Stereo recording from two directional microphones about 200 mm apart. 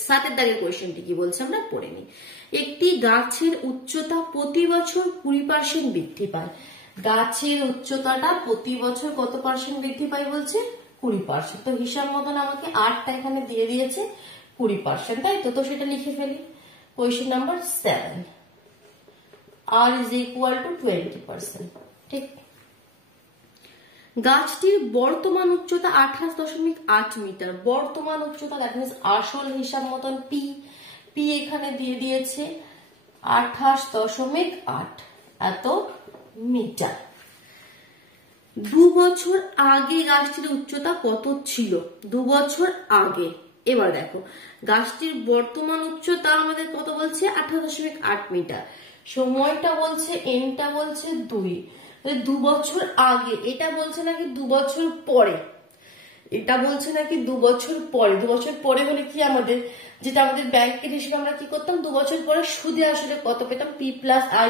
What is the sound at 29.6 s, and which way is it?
Speech, 30° left (ahead or behind).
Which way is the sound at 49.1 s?
35° left (ahead or behind).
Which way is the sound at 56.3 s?
45° left (ahead or behind).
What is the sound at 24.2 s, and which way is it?
A woman's voice, 55° left (ahead or behind).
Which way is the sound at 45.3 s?
55° left (ahead or behind).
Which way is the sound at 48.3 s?
50° left (ahead or behind).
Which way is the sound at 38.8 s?
55° left (ahead or behind).